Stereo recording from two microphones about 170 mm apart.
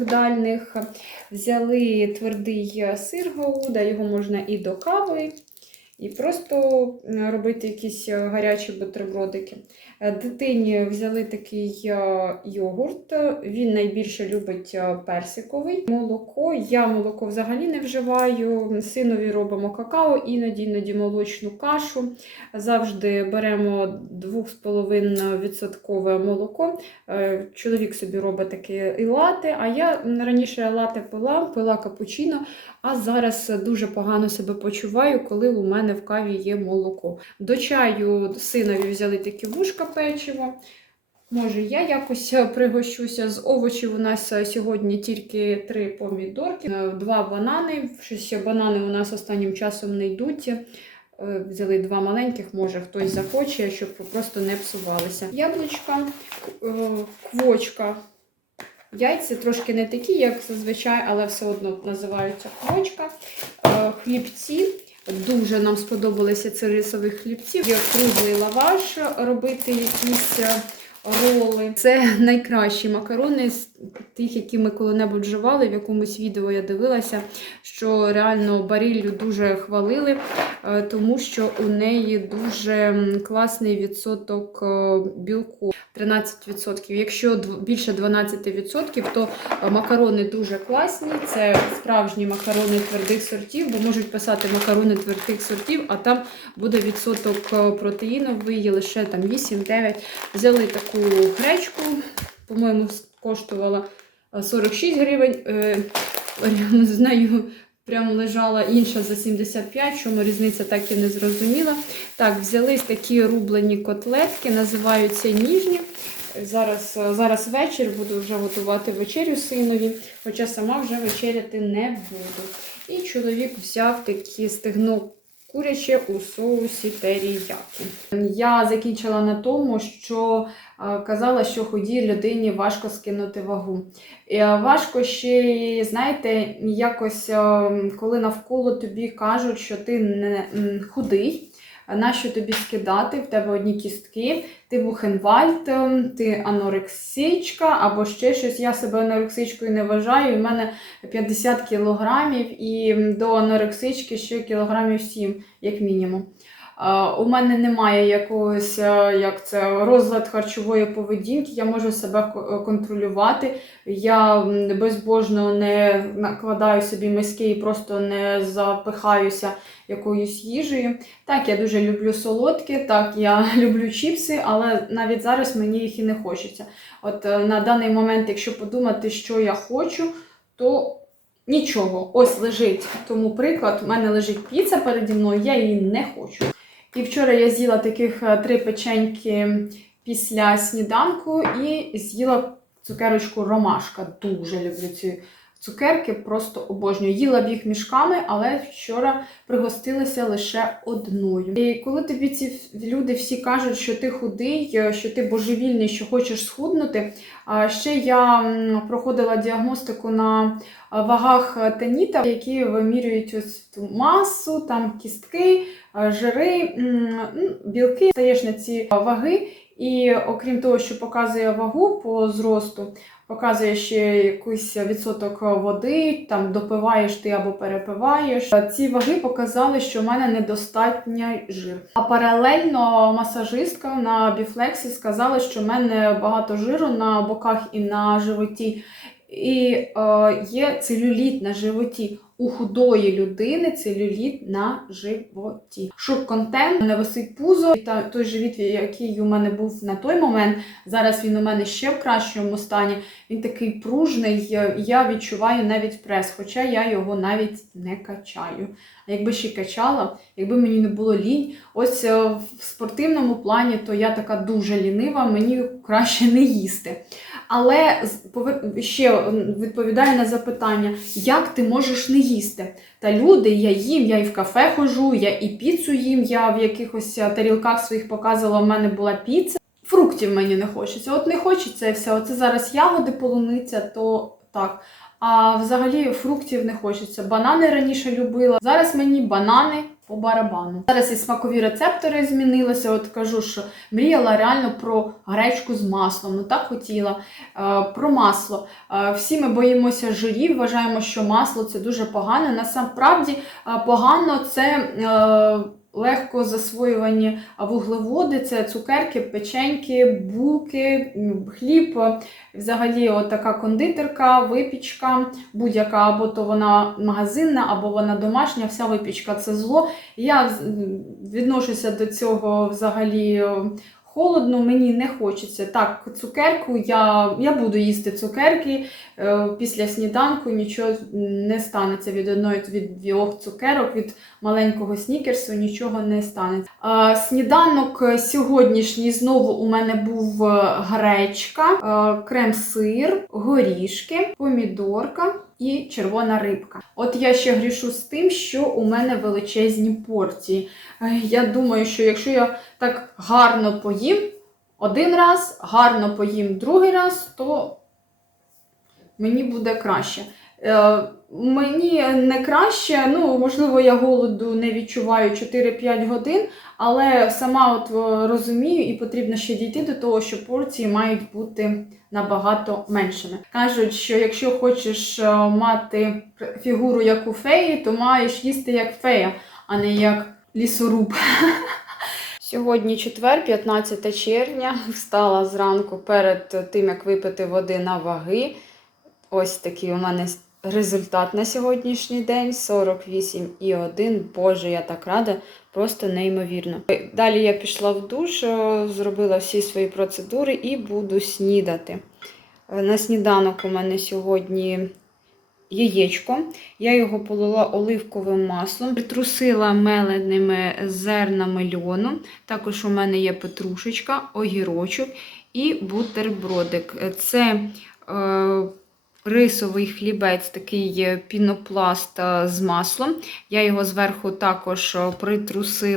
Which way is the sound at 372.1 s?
5° right (ahead or behind).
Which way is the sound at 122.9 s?
55° right (ahead or behind).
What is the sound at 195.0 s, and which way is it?
Speech, centre (ahead or behind).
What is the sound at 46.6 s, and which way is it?
Speech, 60° right (ahead or behind).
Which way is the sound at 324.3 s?
5° right (ahead or behind).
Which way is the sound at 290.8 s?
Centre (ahead or behind).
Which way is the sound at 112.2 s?
75° right (ahead or behind).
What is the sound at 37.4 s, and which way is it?
Speech, 60° right (ahead or behind).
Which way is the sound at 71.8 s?
70° right (ahead or behind).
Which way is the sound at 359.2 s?
5° right (ahead or behind).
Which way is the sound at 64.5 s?
50° right (ahead or behind).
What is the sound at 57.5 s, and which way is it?
Speech, 55° right (ahead or behind).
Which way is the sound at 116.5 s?
40° right (ahead or behind).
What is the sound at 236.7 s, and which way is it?
Speech, 5° right (ahead or behind).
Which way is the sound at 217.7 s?
5° right (ahead or behind).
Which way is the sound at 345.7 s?
5° right (ahead or behind).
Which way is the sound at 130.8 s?
Centre (ahead or behind).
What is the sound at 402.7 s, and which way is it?
Speech, 10° right (ahead or behind).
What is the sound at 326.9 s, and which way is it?
A woman's voice, centre (ahead or behind).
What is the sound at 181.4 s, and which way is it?
Speech, 5° right (ahead or behind).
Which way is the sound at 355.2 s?
5° right (ahead or behind).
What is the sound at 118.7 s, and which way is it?
Speech, 25° right (ahead or behind).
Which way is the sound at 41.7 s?
70° right (ahead or behind).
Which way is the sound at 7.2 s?
50° right (ahead or behind).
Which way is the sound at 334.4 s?
5° right (ahead or behind).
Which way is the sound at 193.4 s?
Centre (ahead or behind).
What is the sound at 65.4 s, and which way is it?
Speech, 65° right (ahead or behind).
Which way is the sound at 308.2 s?
Centre (ahead or behind).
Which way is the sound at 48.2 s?
50° right (ahead or behind).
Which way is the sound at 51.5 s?
55° right (ahead or behind).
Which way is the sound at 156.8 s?
5° right (ahead or behind).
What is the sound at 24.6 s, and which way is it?
Speech, 50° right (ahead or behind).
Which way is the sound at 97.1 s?
65° right (ahead or behind).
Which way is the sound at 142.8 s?
5° right (ahead or behind).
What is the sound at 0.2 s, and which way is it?
Speech, 50° right (ahead or behind).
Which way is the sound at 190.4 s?
5° right (ahead or behind).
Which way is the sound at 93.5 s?
65° right (ahead or behind).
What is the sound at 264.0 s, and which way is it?
Speech, centre (ahead or behind).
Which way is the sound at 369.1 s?
Centre (ahead or behind).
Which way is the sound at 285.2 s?
Centre (ahead or behind).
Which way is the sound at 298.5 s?
5° right (ahead or behind).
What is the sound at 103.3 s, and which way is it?
Speech, 70° right (ahead or behind).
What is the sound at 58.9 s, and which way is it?
Speech, 55° right (ahead or behind).